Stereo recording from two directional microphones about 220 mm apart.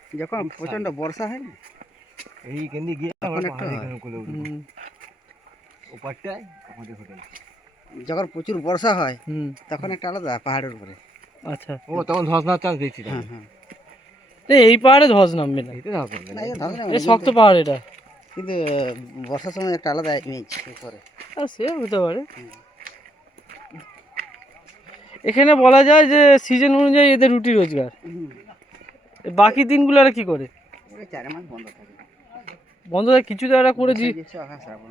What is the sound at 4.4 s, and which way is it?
Speech, 35° right (ahead or behind).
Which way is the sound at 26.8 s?
25° left (ahead or behind).